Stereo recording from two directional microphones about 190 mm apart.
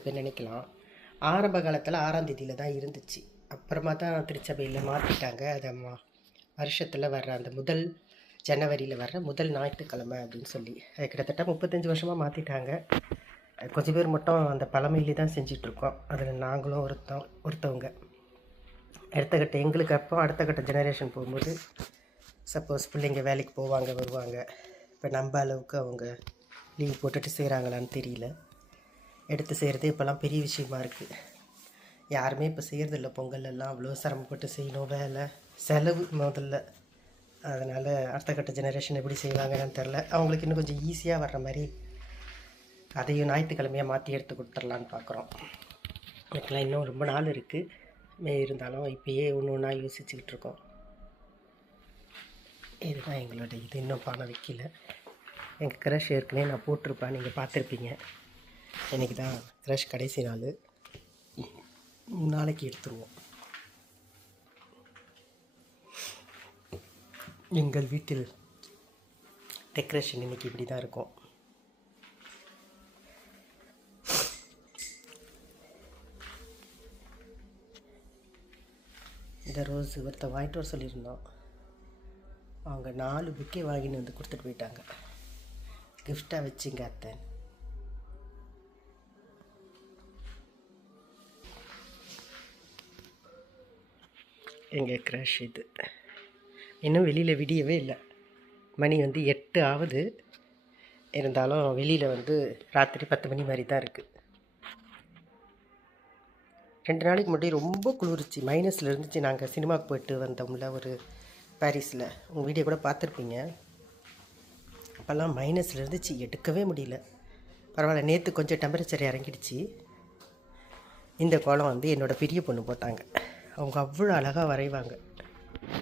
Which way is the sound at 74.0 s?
5° left (ahead or behind).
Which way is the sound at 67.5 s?
10° left (ahead or behind).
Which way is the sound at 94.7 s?
10° left (ahead or behind).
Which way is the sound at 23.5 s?
15° right (ahead or behind).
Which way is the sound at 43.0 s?
Centre (ahead or behind).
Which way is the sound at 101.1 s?
5° left (ahead or behind).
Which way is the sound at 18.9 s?
10° left (ahead or behind).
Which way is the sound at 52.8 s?
Centre (ahead or behind).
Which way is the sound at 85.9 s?
Centre (ahead or behind).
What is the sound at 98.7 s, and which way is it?
A man's voice, 5° left (ahead or behind).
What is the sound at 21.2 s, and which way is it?
Speech, 10° right (ahead or behind).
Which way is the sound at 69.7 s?
10° left (ahead or behind).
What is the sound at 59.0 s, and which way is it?
Speech, centre (ahead or behind).